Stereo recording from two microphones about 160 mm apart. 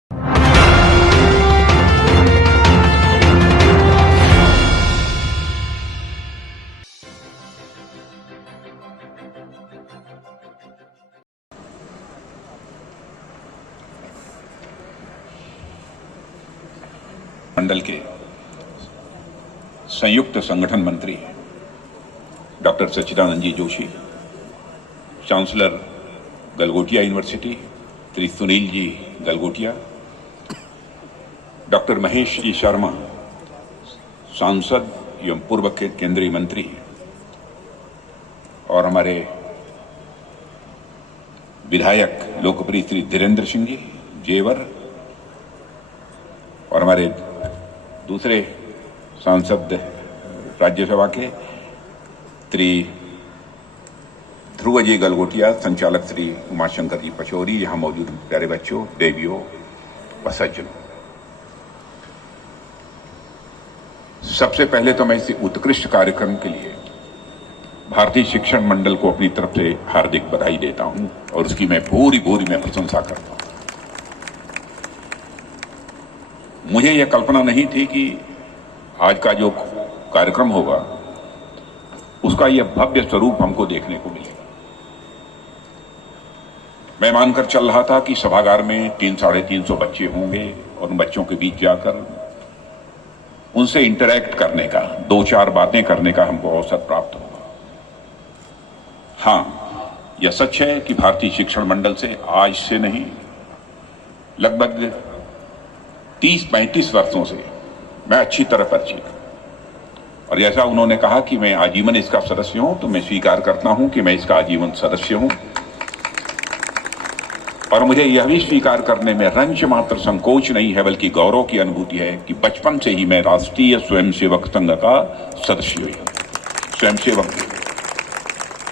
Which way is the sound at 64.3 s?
20° left (ahead or behind).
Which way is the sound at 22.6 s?
35° left (ahead or behind).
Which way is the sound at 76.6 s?
35° left (ahead or behind).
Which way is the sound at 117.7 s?
35° left (ahead or behind).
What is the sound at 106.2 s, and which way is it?
A man's voice, 35° left (ahead or behind).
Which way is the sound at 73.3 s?
90° right.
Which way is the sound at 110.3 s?
35° left (ahead or behind).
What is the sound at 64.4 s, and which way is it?
Speech, 25° left (ahead or behind).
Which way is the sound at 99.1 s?
35° left (ahead or behind).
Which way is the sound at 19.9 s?
40° left (ahead or behind).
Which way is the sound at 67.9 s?
35° left (ahead or behind).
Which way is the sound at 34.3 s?
40° left (ahead or behind).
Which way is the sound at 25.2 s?
35° left (ahead or behind).